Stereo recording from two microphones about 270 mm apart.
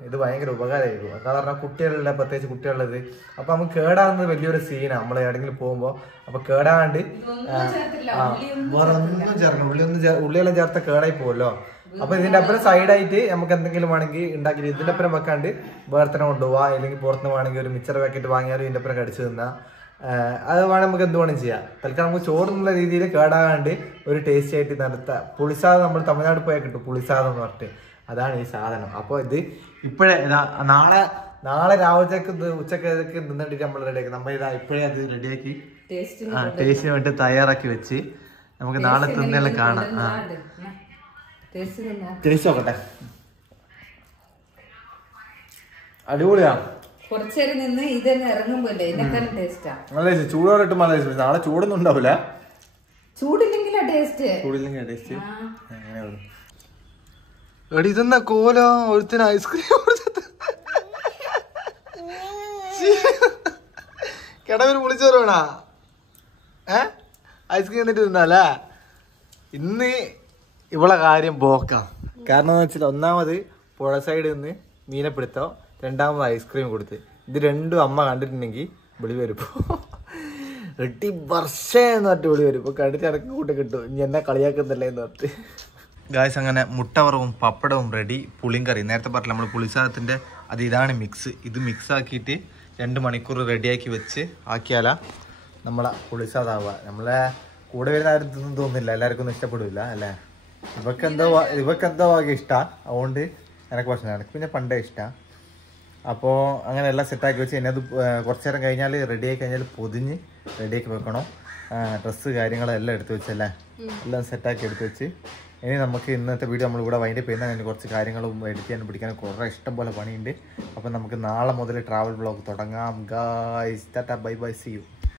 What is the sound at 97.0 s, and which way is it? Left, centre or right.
A man's voice, centre.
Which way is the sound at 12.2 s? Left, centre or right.
Centre.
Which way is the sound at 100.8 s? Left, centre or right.
Centre.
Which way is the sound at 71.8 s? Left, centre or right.
Right.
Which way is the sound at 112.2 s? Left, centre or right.
Centre.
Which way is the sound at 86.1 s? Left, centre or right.
Centre.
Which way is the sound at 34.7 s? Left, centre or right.
Right.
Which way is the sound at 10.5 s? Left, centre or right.
Centre.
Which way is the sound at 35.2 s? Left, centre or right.
Centre.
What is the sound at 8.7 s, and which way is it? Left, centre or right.
A man's voice, right.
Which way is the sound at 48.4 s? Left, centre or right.
Centre.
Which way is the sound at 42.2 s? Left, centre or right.
Right.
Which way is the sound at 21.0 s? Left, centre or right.
Centre.